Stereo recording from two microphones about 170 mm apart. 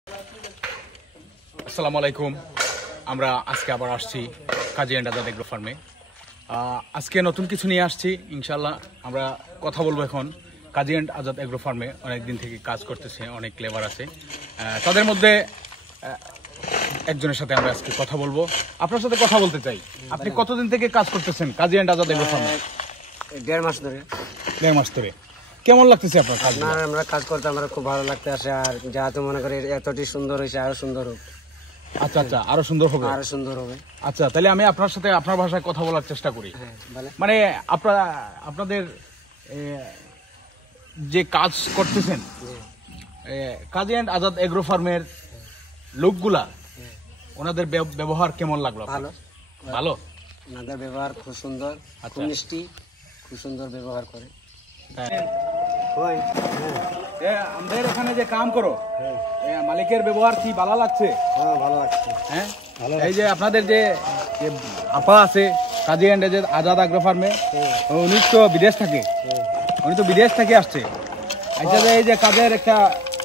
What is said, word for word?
আসসালামু আলাইকুম। আমরা আজকে আবার আসছি কাজী এন্ড আজাদ এগ্রো ফার্মে। আজকে নতুন কিছু নিয়ে আসছি ইনশাল্লাহ। আমরা কথা বলবো এখন কাজী এন্ড আজাদ এগ্রো ফার্মে অনেকদিন থেকে কাজ করতেছে, অনেক লেবার আছে, তাদের মধ্যে একজনের সাথে আমরা আজকে কথা বলবো। আপনার সাথে কথা বলতে চাই, আপনি কতদিন থেকে কাজ করতেছেন কাজী এন্ড আজাদ এগ্রো ফার্মে? দেড় মাস ধরে। দেড় মাস ধরে কেমন লাগতেছে আপনার কাজ? আমরা কাজ করতে আমরা খুব ভালো লাগতে আসে, আর যা তো মনে করি এতটি সুন্দর হয়েছে, আরো সুন্দর হোক। আচ্ছা আচ্ছা, আরো সুন্দর হবে, আরো সুন্দর হবে। আচ্ছা, তাহলে আমি আপনার সাথে আপনার ভাষায় কথা বলার চেষ্টা করি। মানে আপনারা আপনাদের যে কাজ করতেছেন কাজী এন্ড আজাদ এগ্রো ফার্মের লোকগুলা, ওনাদের ব্যবহার কেমন লাগলো? ভালো ভালো, ওনাদের ব্যবহার খুব সুন্দর, খুব মিষ্টি, খুব সুন্দর ব্যবহার করে। আমাদের এখানে যে কাম করো, মালিকের ব্যবহার কি ভালো লাগছে? হ্যাঁ ভালো লাগছে। হ্যাঁ, এই যে আপনাদের যে আপা আছে কাজী এন্ড আজাদ এগ্রো ফার্মে, উনি তো বিদেশ থাকে, উনি তো বিদেশ থেকে আসছে। আচ্ছা, এই যে কাজের একটা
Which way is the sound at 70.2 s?
10° right (ahead or behind).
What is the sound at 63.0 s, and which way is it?
Speech, centre (ahead or behind).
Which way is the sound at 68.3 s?
5° right (ahead or behind).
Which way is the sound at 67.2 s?
40° left (ahead or behind).